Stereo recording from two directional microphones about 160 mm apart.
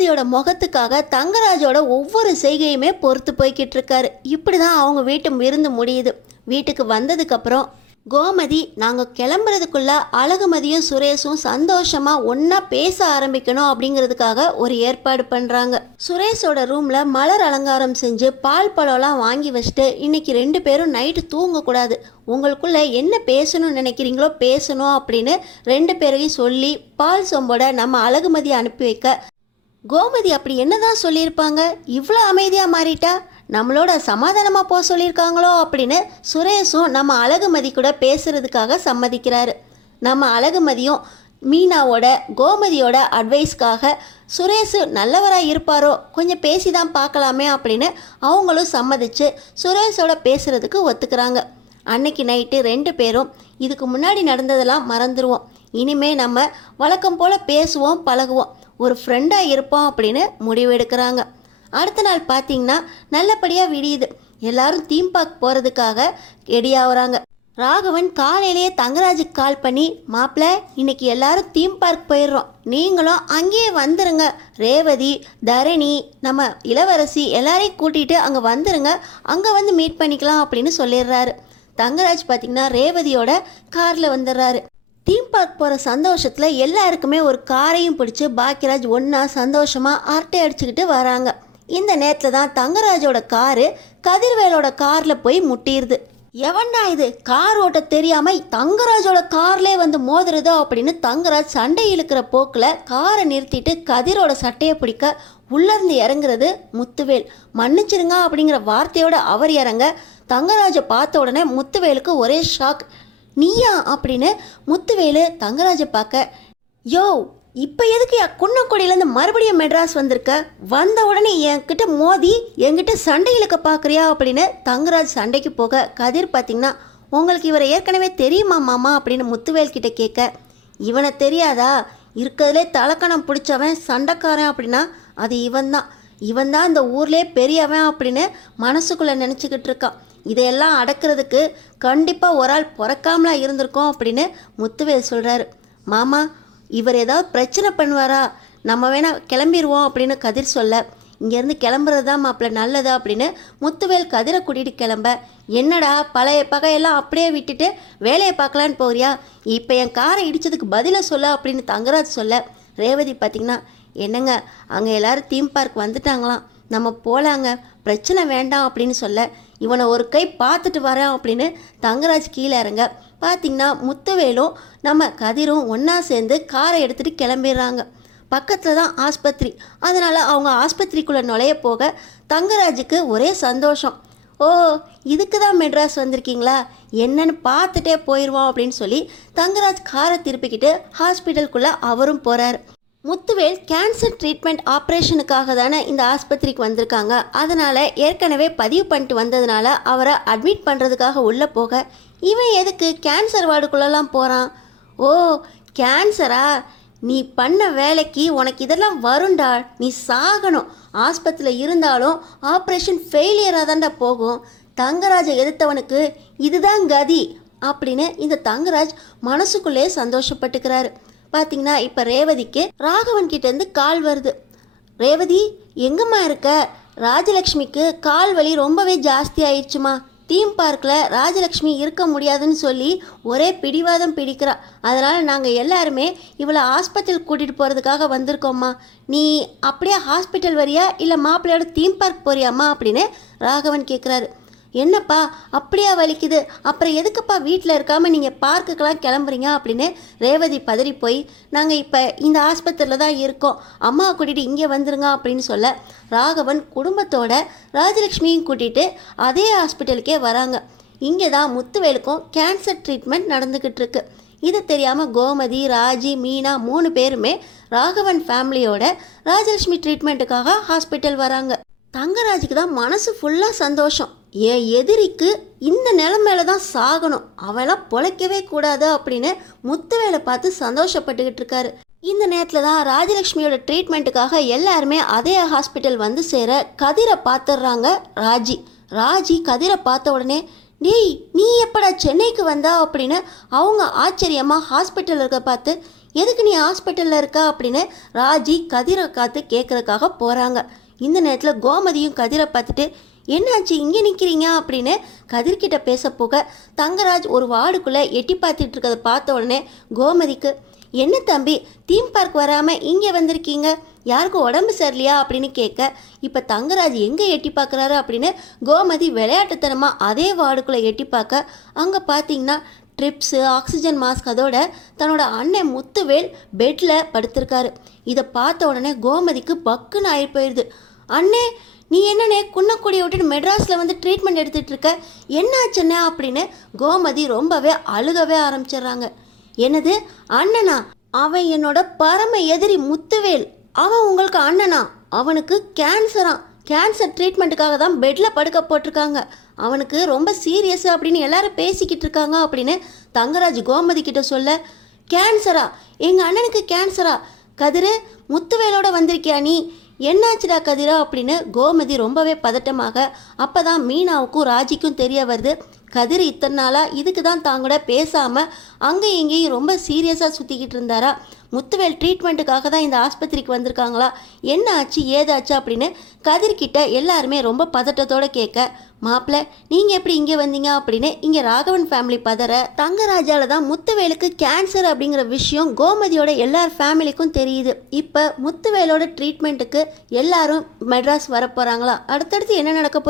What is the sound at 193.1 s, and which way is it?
Speech, 35° left (ahead or behind).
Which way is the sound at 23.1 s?
40° left (ahead or behind).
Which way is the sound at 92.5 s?
40° left (ahead or behind).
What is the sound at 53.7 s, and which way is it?
A woman's voice, 25° left (ahead or behind).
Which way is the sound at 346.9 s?
35° left (ahead or behind).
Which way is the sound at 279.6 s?
15° left (ahead or behind).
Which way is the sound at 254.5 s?
35° left (ahead or behind).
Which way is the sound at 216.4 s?
45° left (ahead or behind).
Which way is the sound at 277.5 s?
25° left (ahead or behind).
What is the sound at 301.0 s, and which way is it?
A woman's voice, 35° left (ahead or behind).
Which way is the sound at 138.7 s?
30° left (ahead or behind).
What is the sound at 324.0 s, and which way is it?
A woman's voice, 35° left (ahead or behind).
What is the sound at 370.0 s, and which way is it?
A woman's voice, 35° left (ahead or behind).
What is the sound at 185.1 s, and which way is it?
Speech, 40° left (ahead or behind).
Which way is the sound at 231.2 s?
30° left (ahead or behind).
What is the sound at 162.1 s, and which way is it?
A woman's voice, 40° left (ahead or behind).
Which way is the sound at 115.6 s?
40° left (ahead or behind).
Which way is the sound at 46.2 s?
40° left (ahead or behind).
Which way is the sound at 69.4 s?
40° left (ahead or behind).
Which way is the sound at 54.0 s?
40° left (ahead or behind).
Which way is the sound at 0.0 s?
40° left (ahead or behind).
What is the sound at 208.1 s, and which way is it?
A woman's voice, 35° left (ahead or behind).